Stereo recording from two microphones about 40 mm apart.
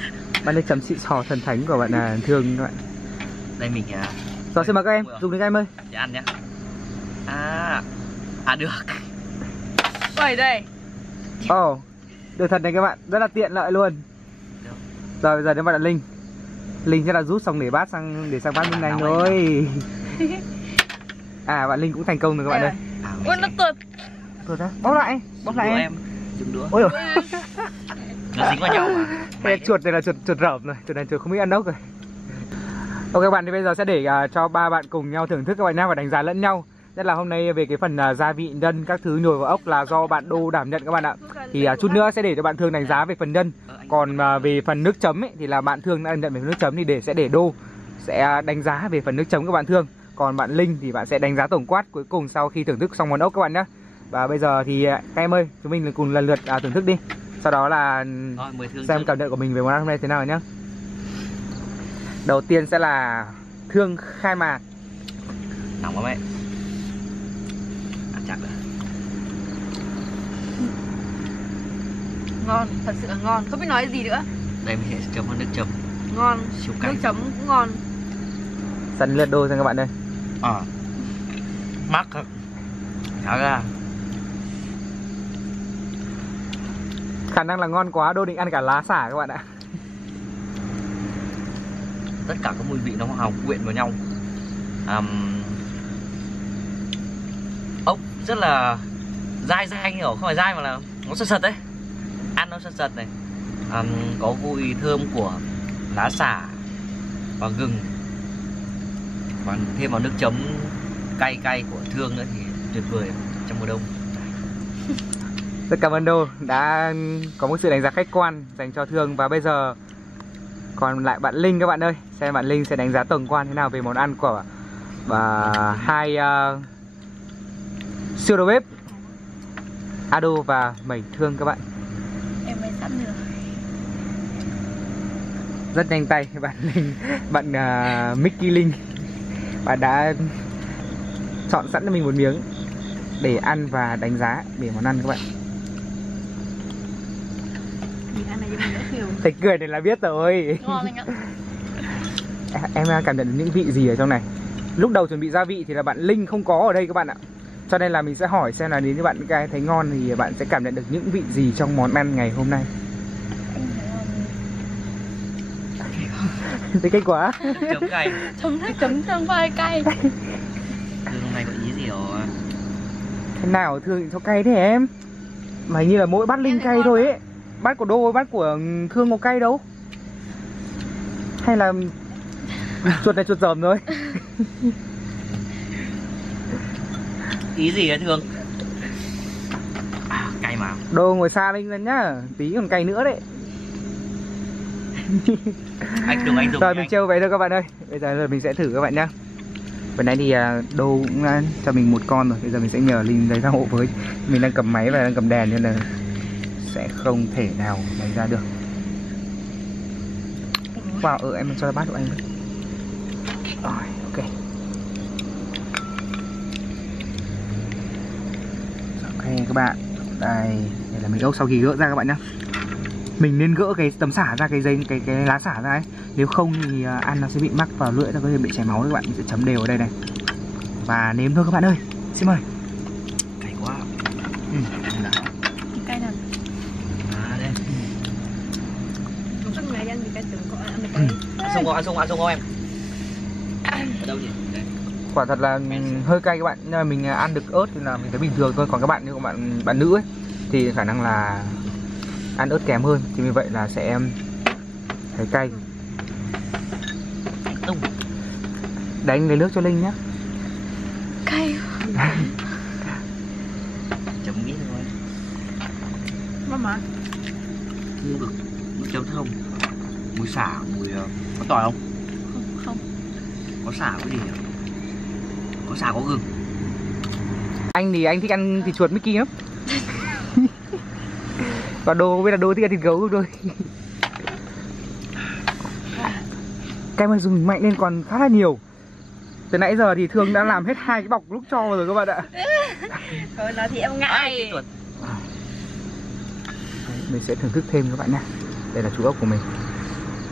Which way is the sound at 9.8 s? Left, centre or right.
Centre.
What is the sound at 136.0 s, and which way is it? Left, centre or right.
Speech, centre.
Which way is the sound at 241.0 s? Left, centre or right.
Centre.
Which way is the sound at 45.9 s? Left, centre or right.
Left.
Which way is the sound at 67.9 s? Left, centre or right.
Centre.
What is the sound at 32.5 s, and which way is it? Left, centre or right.
Vehicle, centre.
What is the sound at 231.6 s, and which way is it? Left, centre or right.
Speech, left.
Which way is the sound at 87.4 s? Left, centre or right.
Left.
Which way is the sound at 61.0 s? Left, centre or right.
Centre.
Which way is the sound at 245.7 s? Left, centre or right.
Centre.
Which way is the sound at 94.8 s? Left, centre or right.
Centre.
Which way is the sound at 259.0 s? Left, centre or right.
Centre.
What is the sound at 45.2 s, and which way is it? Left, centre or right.
Speech, left.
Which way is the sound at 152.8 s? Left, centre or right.
Left.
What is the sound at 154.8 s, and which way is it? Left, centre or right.
Speech, left.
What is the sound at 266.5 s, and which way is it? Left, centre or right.
Speech, centre.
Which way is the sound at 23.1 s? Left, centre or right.
Centre.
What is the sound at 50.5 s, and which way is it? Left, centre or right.
Speech, left.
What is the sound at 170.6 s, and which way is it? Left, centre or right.
Vehicle, centre.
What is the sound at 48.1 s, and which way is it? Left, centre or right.
Speech, centre.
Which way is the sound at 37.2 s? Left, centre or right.
Left.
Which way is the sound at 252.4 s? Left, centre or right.
Centre.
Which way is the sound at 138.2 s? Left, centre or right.
Left.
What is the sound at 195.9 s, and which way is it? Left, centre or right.
Speech, centre.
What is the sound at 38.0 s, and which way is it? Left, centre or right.
A man's voice, left.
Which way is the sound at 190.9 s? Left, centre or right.
Left.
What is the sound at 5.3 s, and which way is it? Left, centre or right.
Speech, left.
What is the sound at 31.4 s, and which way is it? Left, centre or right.
A man's voice, left.